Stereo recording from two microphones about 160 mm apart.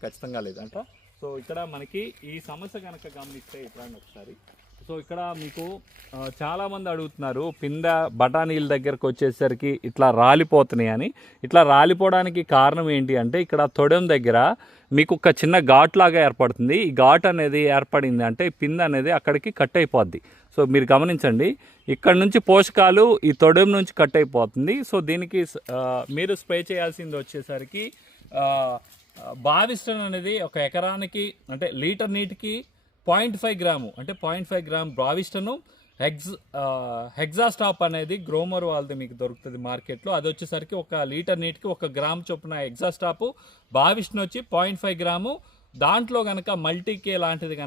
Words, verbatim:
ఖచ్చితంగా లేదంట. సో ఇక్కడ మనకి ఈ సమస్య కనుక గమనిస్తే ఇప్పుడు ఒకసారి, సో ఇక్కడ మీకు చాలామంది అడుగుతున్నారు పిందె బఠానీల దగ్గరకు వచ్చేసరికి ఇట్లా రాలిపోతున్నాయి అని. ఇట్లా రాలిపోవడానికి కారణం ఏంటి అంటే ఇక్కడ తొడెం దగ్గర మీకు ఒక చిన్న ఘాట్ లాగా ఏర్పడుతుంది. ఈ ఘాట్ అనేది ఏర్పడింది అంటే పిందె అనేది అక్కడికి కట్ అయిపోద్ది. సో మీరు గమనించండి, ఇక్కడ నుంచి పోషకాలు ఈ తొడెం నుంచి కట్ అయిపోతుంది. సో దీనికి మీరు స్ప్రే చేయాల్సింది వచ్చేసరికి బావిస్టన్ అనేది ఒక ఎకరానికి అంటే లీటర్ నీటికి పాయింట్ ఫైవ్ గ్రాము అంటే పాయింట్ ఫైవ్ గ్రామ్ బావిస్టను, హెగ్జ్ హెగ్జాస్టాప్ అనేది గ్రోమర్ వాళ్ళది మీకు దొరుకుతుంది మార్కెట్లో. అది వచ్చేసరికి ఒక లీటర్ నీటికి ఒక గ్రామ్ చొప్పున హెగ్జాస్టాపు, బావిస్టన్ వచ్చి పాయింట్ ఫైవ్ గ్రాము. దాంట్లో కనుక మల్టీకే లాంటిది కనుక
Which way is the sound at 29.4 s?
20° left (ahead or behind).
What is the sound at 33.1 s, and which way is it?
Speech, 25° left (ahead or behind).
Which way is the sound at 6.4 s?
10° left (ahead or behind).